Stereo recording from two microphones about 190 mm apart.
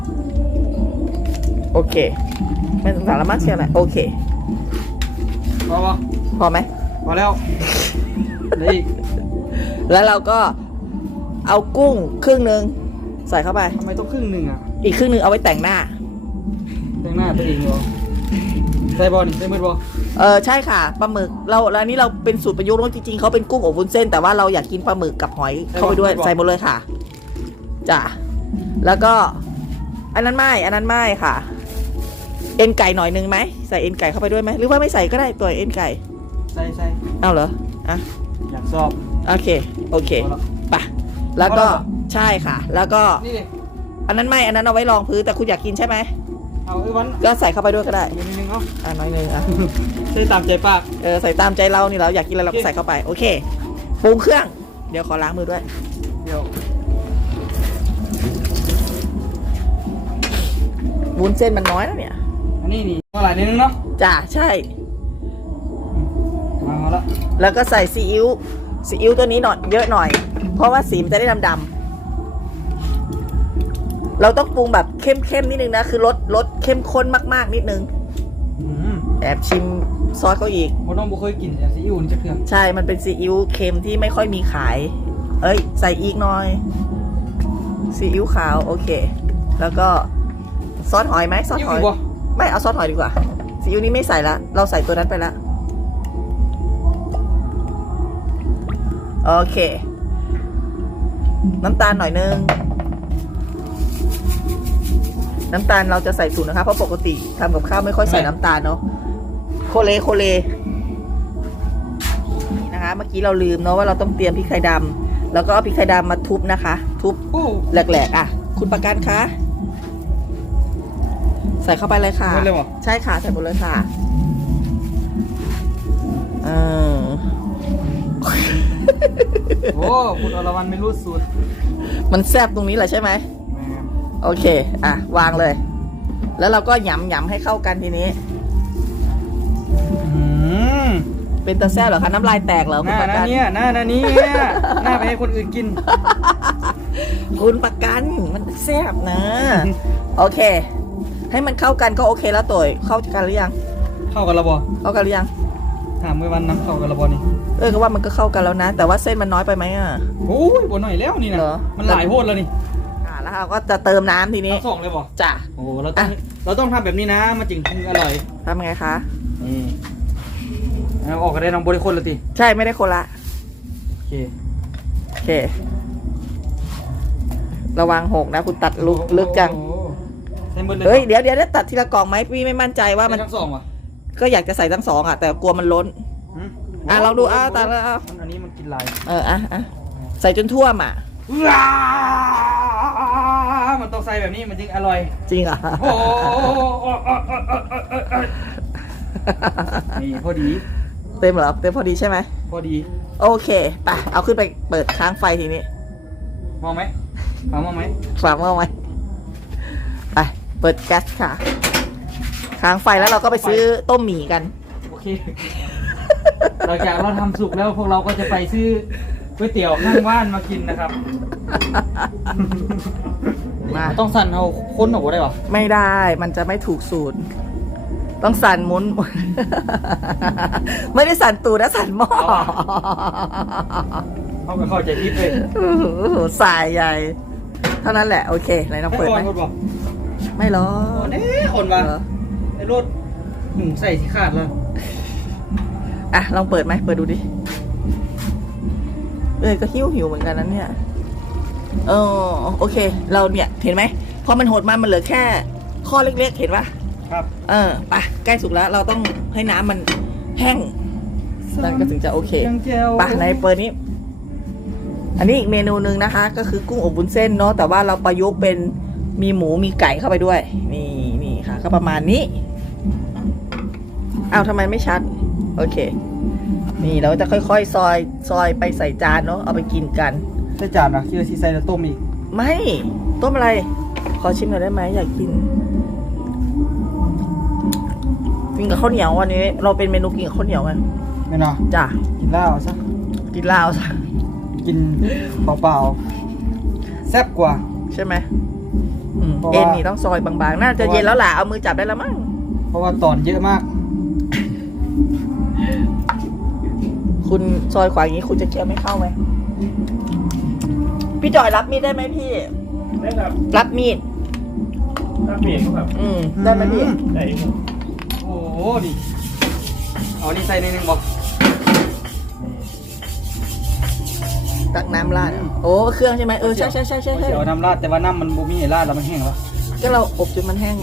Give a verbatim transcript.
โอเคไม่สงสารแล้วมั้งเชียวแหละโอเคพอปะพอไหมพอแล้วนี่แล้วเราก็เอากุ้งครึ่งนึงใส่เข้าไปทำไมต้องครึ่งนึงอ่ะอีกครึ่งนึงเอาไว้แต่งหน้าแต่งหน้าตัวเองเหรอใส่บอลใส่มือบอลเออใช่ค่ะปลาหมึกเราแล้วนี้เราเป็นสูตรประยุกต์จริงๆเขาเป็นกุ้งอบวุ้นเส้นแต่ว่าเราอยากกินปลาหมึกกับหอยเข้าไปด้วยใส่หมดเลยค่ะจ้ะแล้วก็อันนั้นไม่อันนั้นไม่ค่ะเอ็นไก่หน่อยนึงไหมใส่เอ็นไก่เข้าไปด้วยไหมหรือว่าไม่ใส่ก็ได้ตัวเอ็นไก่ใส่ใส่เอาเหรออ่ะอยากชอบโอเคโอเคไปแล้วก็ใช่ค่ะแล้วก็อันนั้นไม่อันนั้นเอาไว้รองพื้นแต่คุณอยากกินใช่ไหมเอาไอ้วันก็ใส่เข้าไปด้วยก็ได้นิดนึงเนาะอ่ะน้อยนึงอ่ะใส่ตามใจปากเออใส่ตามใจเรานี่เราอยากกินอะไรเราก็ใส่เข้าไปโอเคปรุงเครื่องเดี๋ยวขอล้างมือด้วยเดี๋ยววุ้นเส้นมันน้อยแล้วเนี่ยอันนี้นี่เท่าไหร่นิดนึงเนาะจ้าใช่มาแล้วแล้วก็ใส่ซีอิ๊วซีอิ๊วตัวนี้หน่อยเยอะหน่อยเพราะว่าสีมันจะได้ดำๆเราต้องปรุงแบบเข้มๆนิดนึงนะคือรสรสเข้มข้นมากๆนิดนึงแอบชิมซอสเขาอีกเพราะน้องบุเคยกินซีอิ๊วจะเค็มใช่มันเป็นซีอิ๊วเค็มที่ไม่ค่อยมีขายเอ้ยใส่อีกหน่อยซีอิ๊วขาวโอเคแล้วก็ซอสหอยไหมซอสหอยไม่เอาซอสหอยดีกว่าซีอิ๊วนี้ไม่ใส่ละเราใส่ตัวนั้นไปละโอเคน้ำตาลหน่อยนึงน้ำตาลเราจะใส่สูตรนะคะเพราะปกติทำกับข้าวไม่ค่อยใส่น้ำตาลเนาะโคเลโคเลนะคะเมื่อกี้เราลืมเนาะว่าเราต้องเตรียมพริกไทยดำแล้วก็เอาพริกไทยดำมาทุบนะคะทุบแหลกๆอ่ะคุณประกันคะใส่เข้าไปเลยค่ะใช่ค่ะใส่หมดเลยค่ะเออโอ้คุณอรวรรณไม่รู้สูตรมันแซ่บตรงนี้แหละใช่ไหมโอเคอ่ะวางเลยแล้วเราก็หยำหยำให้เข้ากันทีนี้เป็นตะแซ่บเหรอคะน้ำลายแตกเหรอคุณประกันเนี่ยหน้าหน้านี้หน้าไปให้คนอื่นกินคุณประกันมันแซ่บนะโอเคให้มันเข้ากันก็โอเคแล้วตัวเข้ากันหรือยังเข้ากันแล้วบอเข้ากันหรือยังถามเมื่อวันน้ำเข้ากันแล้วบอนี่เออก็ว่ามันก็เข้ากันแล้วนะแต่ว่าเส้นมันน้อยไปไหมอ่ะโอ้ยบนหน่อยแล้วนี่นะมันหลายโพดแล้วนี่อ่าแล้วเราก็จะเติมน้ำทีนี้สองเลยบอจ้ะโอ้เราต้องเราต้องทำแบบนี้นะมันจึงอร่อยทำไงคะอืมเอาออกกันได้น้องบริคนละทีใช่ไม่ได้คนละโอเคโอเคระวังหกนะคุณตัดลึกลึกจัง เฮ้ยเดี๋ยวเดี๋ยวตัดทีละกล่องไหมพี่ไม่มั่นใจว่ามันทั้งสองอ่ะก็อยากจะใส่ทั้งสองอ่ะแต่กลัวมันล้นอ่ะลองดูอ่ะตัดแล้วอันนี้มันกินลายเอออ่ะอ่ะใส่จนท่วมอ่ะมันต้องใส่แบบนี้มันจริงอร่อยจริงอ่ะโอ้นี่พอดีเต็มเหรอเต็มพอดีใช่ไหมพอดีโอเคไปเอาขึ้นไปเปิดค้างไฟทีนี้มองไหมฝามองไหมฝามองไหมไปเปิดแก๊สค่ะค้างไฟแล้วเราก็ไปซื้อต้มหมี่กันโอเคหลังจากเราทำสุกแล้วพวกเราก็จะไปซื้อก๋วยเตี๋ยวข้างบ้านมากินนะครับมาต้องสั่นเอาค้นออกได้หรอไม่ได้มันจะไม่ถูกสูตรต้องสั่นหมุนไม่ได้สั่นตูนะสั่นหม้อเขาไปเข้าใจนิดเลยสายใหญ่เท่านั้นแหละโอเคไหนน้องเปิดไหมไม่หรอกนี่คนมาไอ้รถหนุ่มใส่สีขาดแล้วอ่ะลองเปิดไหมเปิดดูดิเออก็หิวหิวเหมือนกันนั้นเนี่ยเออโอเคเราเนี่ยเห็นไหมพอมันหดมามันเหลือแค่ข้อเล็กๆเห็นปะครับเออไปใกล้สุกแล้วเราต้องให้น้ำมันแห้งนั่นก็ถึงจะโอเคไปในเปิดนี้อันนี้อีกเมนูหนึ่งนะคะก็คือกุ้งอบวุ้นเส้นเนาะแต่ว่าเราประยุกต์เป็นมีหมูมีไก่เข้าไปด้วยนี่นี่ค่ะก็ประมาณนี้อ้าวทำไมไม่ชัดโอเคนี่เราจะค่อยๆซอยซอยไปใส่จานเนาะเอาไปกินกันใส่จานนะคิดว่าที่ใส่แล้วต้มอีกไม่ต้มอะไรขอชิมหน่อยได้ไหมอยากกินกินกับข้าวเหนียววันนี้เราเป็นเมนูกินกับข้าวเหนียวกันไม่เนาะจ้ะกินเหล้าซะกินเหล้าซะกินเปล่าๆแซ่บกว่าใช่ไหมเอ็นนี่ต้องซอยบางๆน่าจะเย็นแล้วล่ะเอามือจับได้แล้วมั้งเพราะว่าตอนเยอะมากคุณซอยขวาอย่างนี้คุณจะเคี้ยวไม่เข้าไหมพี่จอยรับมีดได้ไหมพี่ได้ครับรับมีดรับมีดครับอืมได้ไหมพี่ได้โอ้โหดิเอานี่ใส่ในนึงบอกตักน้ำราดโอ้เครื่องใช่ไหมเออใช่ใช่ใช่ใช่เดี๋ยวน้ำราดแต่ว่าน้ำมันบูมี่ราดแล้วมันแห้งแล้วก็เราอบจนมันแห้ง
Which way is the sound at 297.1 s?
15° right (ahead or behind).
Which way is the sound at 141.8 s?
30° left (ahead or behind).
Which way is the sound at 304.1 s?
Centre (ahead or behind).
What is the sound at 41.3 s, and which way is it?
Speech, 20° left (ahead or behind).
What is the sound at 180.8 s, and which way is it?
Speech, 10° left (ahead or behind).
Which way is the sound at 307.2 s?
5° left (ahead or behind).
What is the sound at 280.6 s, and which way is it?
Speech, 10° right (ahead or behind).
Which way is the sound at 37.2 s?
35° left (ahead or behind).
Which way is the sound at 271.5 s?
Centre (ahead or behind).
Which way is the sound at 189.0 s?
25° left (ahead or behind).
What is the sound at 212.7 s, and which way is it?
Speech, 15° left (ahead or behind).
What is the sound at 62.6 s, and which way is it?
Speech, 25° left (ahead or behind).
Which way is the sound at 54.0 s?
45° left (ahead or behind).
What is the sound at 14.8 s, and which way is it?
Speech, 30° left (ahead or behind).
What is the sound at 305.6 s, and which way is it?
Music, 5° left (ahead or behind).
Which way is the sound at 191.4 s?
25° left (ahead or behind).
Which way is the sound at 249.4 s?
15° left (ahead or behind).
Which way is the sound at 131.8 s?
25° left (ahead or behind).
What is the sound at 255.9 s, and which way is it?
Speech, 25° left (ahead or behind).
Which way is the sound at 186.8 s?
35° left (ahead or behind).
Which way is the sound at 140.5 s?
30° left (ahead or behind).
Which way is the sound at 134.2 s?
20° left (ahead or behind).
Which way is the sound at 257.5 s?
45° left (ahead or behind).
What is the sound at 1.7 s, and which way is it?
Speech, 10° left (ahead or behind).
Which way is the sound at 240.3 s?
15° left (ahead or behind).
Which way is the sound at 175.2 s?
10° left (ahead or behind).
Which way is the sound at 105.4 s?
10° left (ahead or behind).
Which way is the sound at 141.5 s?
30° left (ahead or behind).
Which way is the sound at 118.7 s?
25° left (ahead or behind).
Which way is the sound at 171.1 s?
10° left (ahead or behind).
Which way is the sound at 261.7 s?
25° left (ahead or behind).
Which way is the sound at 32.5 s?
20° left (ahead or behind).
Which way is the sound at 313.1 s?
Centre (ahead or behind).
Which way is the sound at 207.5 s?
5° left (ahead or behind).